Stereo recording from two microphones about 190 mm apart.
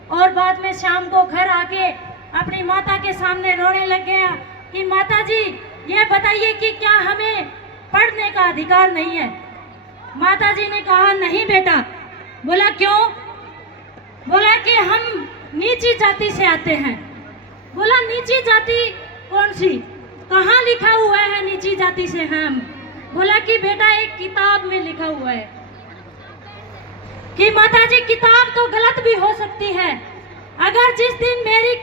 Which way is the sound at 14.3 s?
65° left (ahead or behind).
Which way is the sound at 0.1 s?
75° left (ahead or behind).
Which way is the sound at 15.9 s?
80° left.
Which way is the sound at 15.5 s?
80° left.